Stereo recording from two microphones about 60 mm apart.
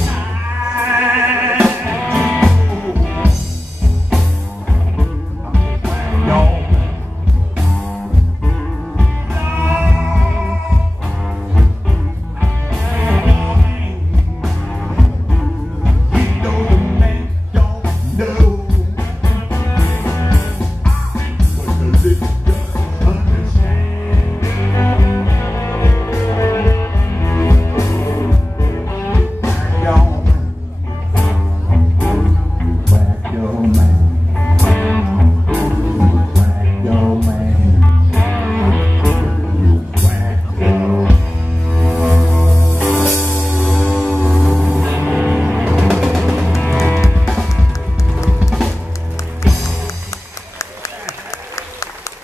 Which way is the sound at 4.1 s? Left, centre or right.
Centre.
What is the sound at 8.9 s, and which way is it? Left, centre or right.
Music, right.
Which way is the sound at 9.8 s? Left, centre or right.
Centre.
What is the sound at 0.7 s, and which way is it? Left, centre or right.
Music, right.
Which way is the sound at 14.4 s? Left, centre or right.
Centre.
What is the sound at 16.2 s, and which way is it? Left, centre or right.
Music, centre.